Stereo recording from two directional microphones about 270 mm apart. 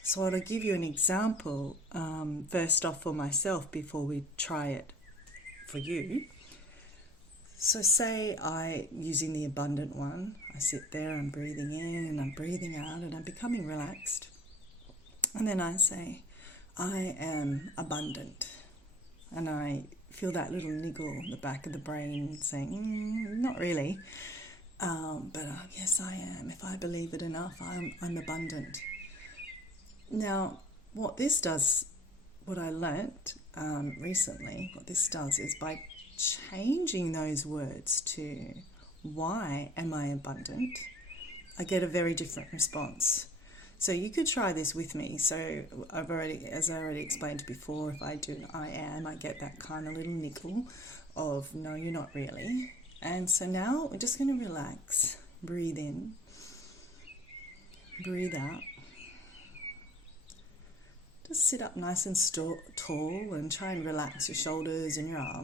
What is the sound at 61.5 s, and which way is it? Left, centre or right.
Speech, centre.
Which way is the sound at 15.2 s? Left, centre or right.
Centre.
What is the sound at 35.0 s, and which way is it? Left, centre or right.
Speech, left.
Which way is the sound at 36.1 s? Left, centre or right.
Centre.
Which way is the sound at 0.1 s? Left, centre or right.
Centre.